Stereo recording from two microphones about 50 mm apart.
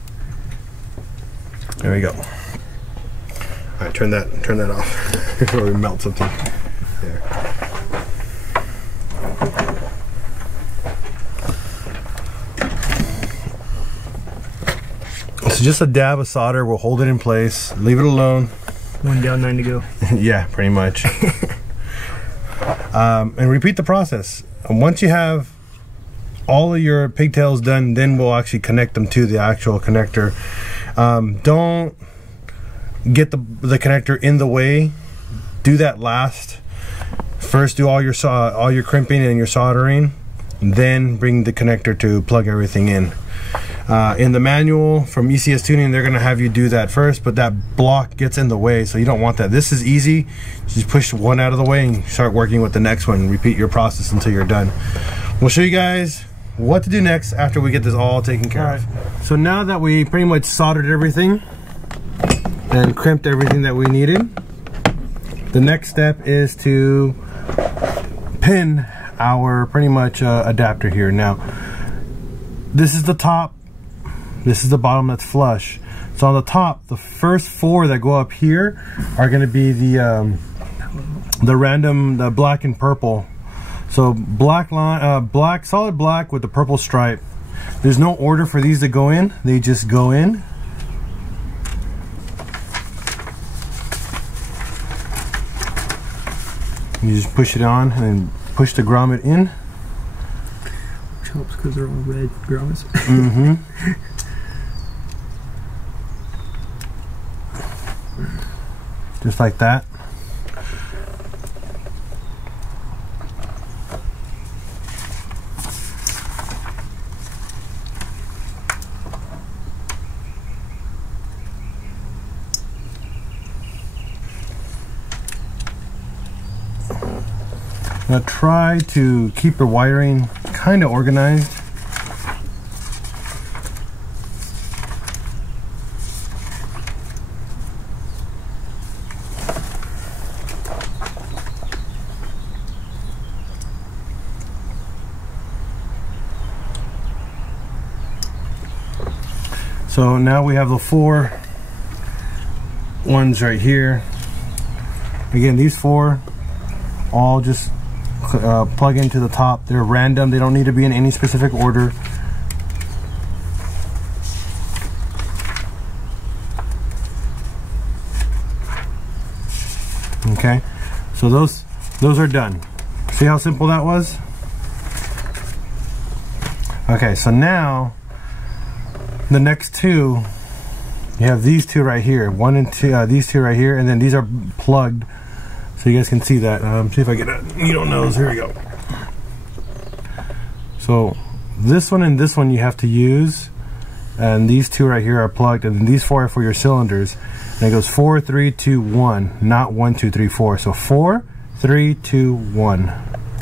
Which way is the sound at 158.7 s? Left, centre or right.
Left.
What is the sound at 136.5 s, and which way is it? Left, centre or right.
Vehicle, left.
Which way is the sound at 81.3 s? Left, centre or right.
Left.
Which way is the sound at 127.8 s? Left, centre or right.
Left.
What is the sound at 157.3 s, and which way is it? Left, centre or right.
Speech, left.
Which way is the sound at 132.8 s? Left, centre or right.
Left.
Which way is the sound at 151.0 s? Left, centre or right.
Left.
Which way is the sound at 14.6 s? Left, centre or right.
Right.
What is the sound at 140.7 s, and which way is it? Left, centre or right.
Horse, left.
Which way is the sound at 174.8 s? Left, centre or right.
Left.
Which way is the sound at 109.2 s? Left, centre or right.
Left.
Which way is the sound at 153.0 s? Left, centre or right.
Left.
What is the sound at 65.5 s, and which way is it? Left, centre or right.
Speech, left.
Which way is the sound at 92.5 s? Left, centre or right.
Left.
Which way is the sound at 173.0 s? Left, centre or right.
Left.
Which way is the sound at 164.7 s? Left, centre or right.
Left.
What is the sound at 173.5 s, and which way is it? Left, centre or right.
Speech, left.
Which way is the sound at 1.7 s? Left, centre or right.
Centre.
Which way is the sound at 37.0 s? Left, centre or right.
Centre.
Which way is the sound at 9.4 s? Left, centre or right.
Left.